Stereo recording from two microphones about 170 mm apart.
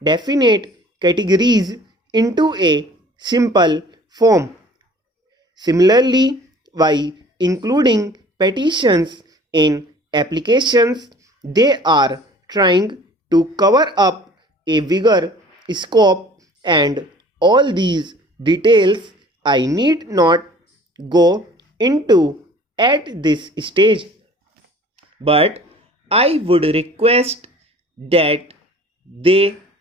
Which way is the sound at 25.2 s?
35° right (ahead or behind).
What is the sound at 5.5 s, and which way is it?
Speech, 25° right (ahead or behind).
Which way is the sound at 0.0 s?
25° right (ahead or behind).